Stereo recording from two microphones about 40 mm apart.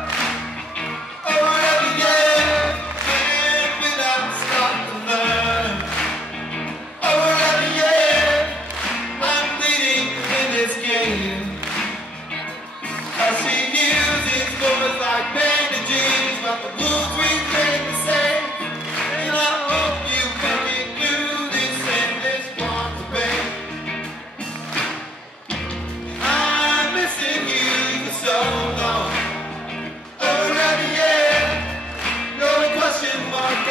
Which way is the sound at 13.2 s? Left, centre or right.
Left.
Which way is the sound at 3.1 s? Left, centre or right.
Left.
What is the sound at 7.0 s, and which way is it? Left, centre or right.
Music, left.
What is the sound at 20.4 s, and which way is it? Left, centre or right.
Music, centre.